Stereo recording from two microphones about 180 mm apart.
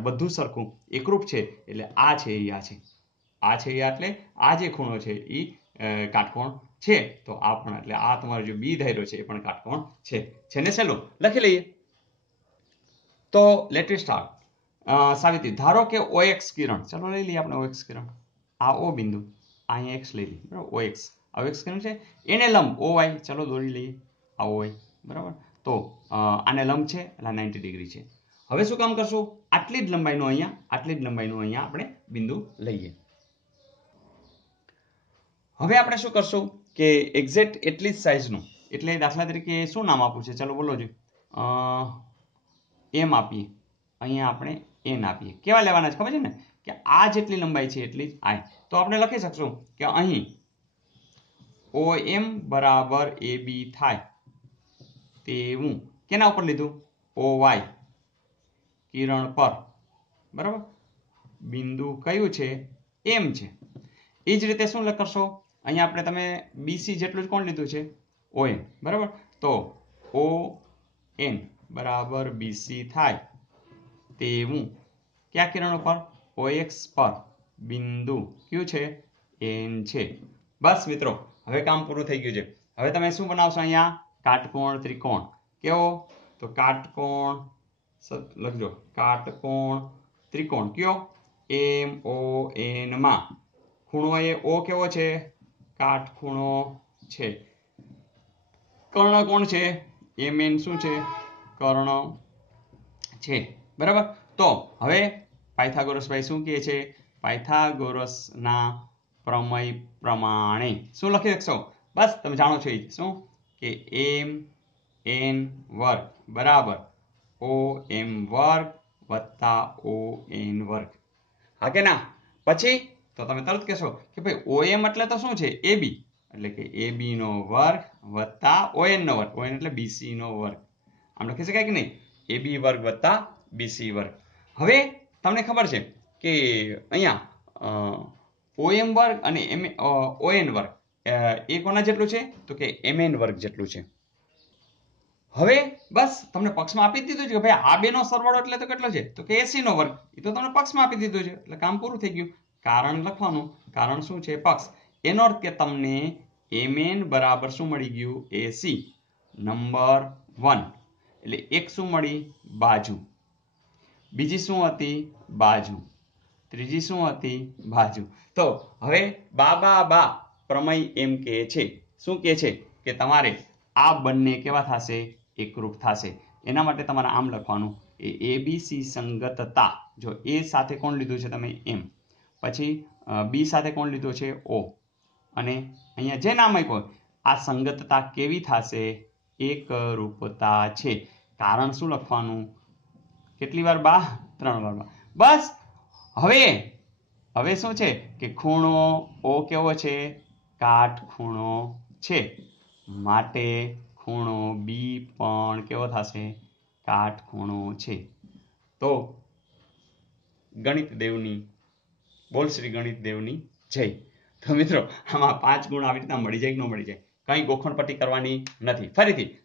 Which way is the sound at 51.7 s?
55° left (ahead or behind).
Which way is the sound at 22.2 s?
60° left (ahead or behind).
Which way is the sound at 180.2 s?
60° left (ahead or behind).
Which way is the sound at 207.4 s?
45° left (ahead or behind).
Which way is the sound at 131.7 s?
65° left (ahead or behind).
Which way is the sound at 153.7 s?
60° left (ahead or behind).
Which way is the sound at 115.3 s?
45° left (ahead or behind).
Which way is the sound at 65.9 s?
65° left (ahead or behind).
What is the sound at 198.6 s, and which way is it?
Speech, 45° left (ahead or behind).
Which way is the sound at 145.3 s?
70° left (ahead or behind).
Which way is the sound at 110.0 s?
55° left (ahead or behind).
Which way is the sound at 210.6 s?
65° left (ahead or behind).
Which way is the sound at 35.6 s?
70° left (ahead or behind).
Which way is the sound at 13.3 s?
80° left.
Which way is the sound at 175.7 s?
55° left (ahead or behind).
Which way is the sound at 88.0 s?
55° left (ahead or behind).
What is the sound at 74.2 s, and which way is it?
Speech, 60° left (ahead or behind).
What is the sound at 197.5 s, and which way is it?
Speech, 65° left (ahead or behind).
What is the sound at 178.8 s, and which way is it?
Speech, 35° left (ahead or behind).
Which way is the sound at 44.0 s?
55° left (ahead or behind).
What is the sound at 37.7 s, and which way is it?
Speech, 75° left (ahead or behind).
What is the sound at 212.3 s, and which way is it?
Speech, 80° left.